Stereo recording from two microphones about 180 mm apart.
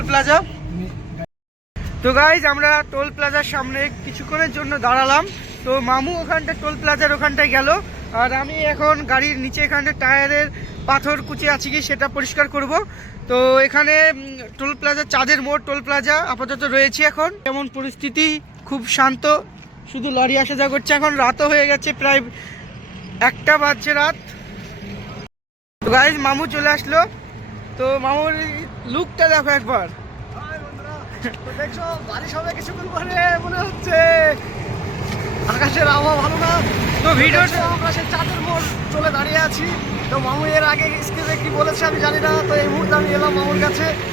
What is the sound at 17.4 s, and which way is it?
Speech, 35° left (ahead or behind).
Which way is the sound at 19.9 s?
45° left (ahead or behind).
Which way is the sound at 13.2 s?
25° left (ahead or behind).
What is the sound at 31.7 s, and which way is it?
Speech, 20° left (ahead or behind).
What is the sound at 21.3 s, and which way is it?
Speech, 25° left (ahead or behind).